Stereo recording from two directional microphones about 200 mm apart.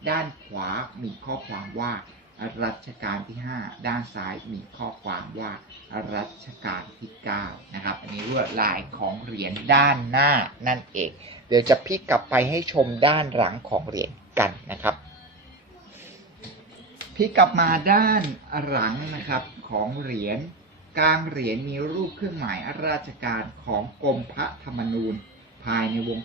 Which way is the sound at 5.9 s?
55° right (ahead or behind).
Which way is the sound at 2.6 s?
55° right (ahead or behind).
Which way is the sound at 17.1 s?
55° right (ahead or behind).